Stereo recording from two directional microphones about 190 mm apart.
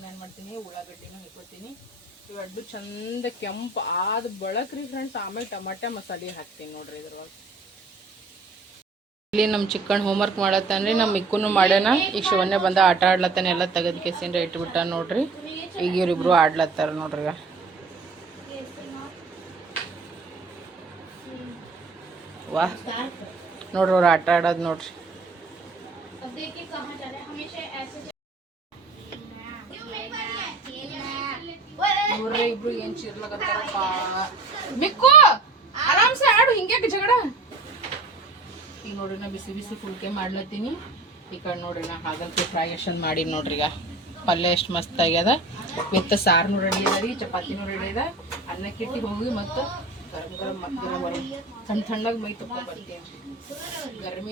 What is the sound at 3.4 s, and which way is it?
Speech, 60° left (ahead or behind).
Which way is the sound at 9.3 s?
Centre (ahead or behind).